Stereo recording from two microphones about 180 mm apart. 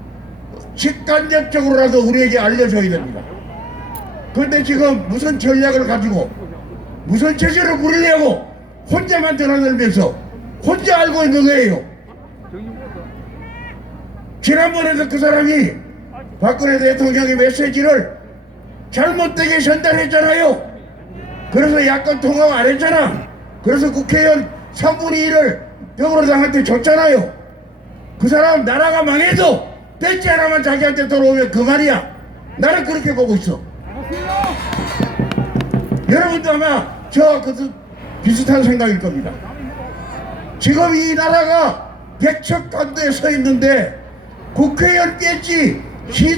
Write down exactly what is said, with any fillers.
직간접적으로라도 우리에게 알려줘야 됩니다. 그런데 지금 무슨 전략을 가지고 무슨 체제를 부리려고 혼자만 드러내면서 혼자 알고 있는 거예요. 지난번에도 그 사람이 박근혜 대통령의 메시지를 잘못되게 전달했잖아요. 그래서 야권 통합 안 했잖아. 그래서 국회의원 삼분의 일을 더불어당한테 줬잖아요. 그 사람 나라가 망해도 배지 하나만 자기한테 들어오면 그 말이야. 나는 그렇게 보고 있어. 여러분도 아마 저와 그 비슷한 생각일 겁니다. 지금 이 나라가 백척간도에 서 있는데 국회의원 배지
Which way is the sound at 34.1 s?
60° left (ahead or behind).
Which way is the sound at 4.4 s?
25° right (ahead or behind).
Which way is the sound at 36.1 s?
25° right (ahead or behind).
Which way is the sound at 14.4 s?
25° right (ahead or behind).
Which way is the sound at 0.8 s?
25° right (ahead or behind).